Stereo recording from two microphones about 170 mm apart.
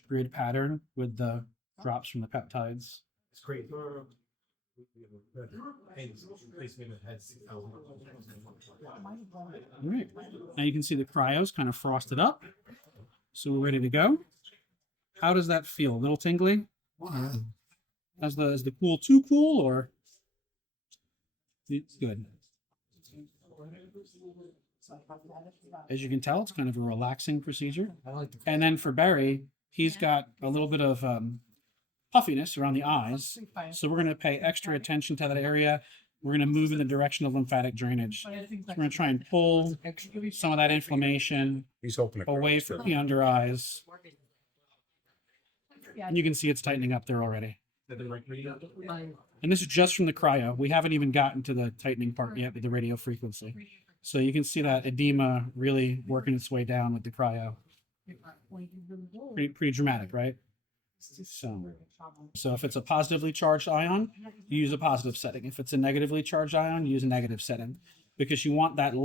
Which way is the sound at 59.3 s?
45° left (ahead or behind).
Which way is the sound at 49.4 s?
45° left (ahead or behind).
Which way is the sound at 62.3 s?
50° left (ahead or behind).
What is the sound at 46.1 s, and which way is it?
Speech, 45° left (ahead or behind).